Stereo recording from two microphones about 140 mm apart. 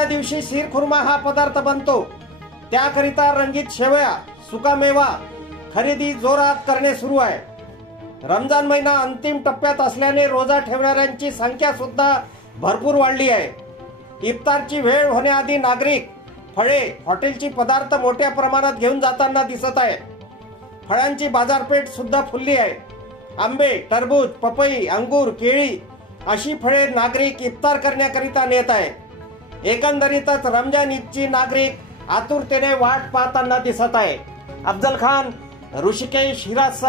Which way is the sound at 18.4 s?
35° left (ahead or behind).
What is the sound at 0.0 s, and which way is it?
Speech, 35° left (ahead or behind).